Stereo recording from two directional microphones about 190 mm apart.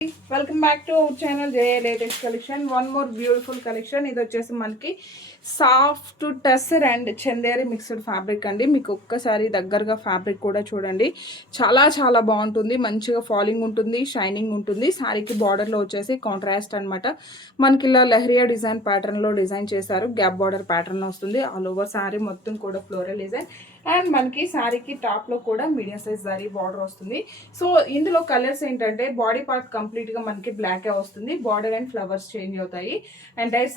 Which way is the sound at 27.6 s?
15° left (ahead or behind).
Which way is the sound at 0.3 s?
15° left (ahead or behind).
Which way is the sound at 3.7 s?
15° left (ahead or behind).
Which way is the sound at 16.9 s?
25° left (ahead or behind).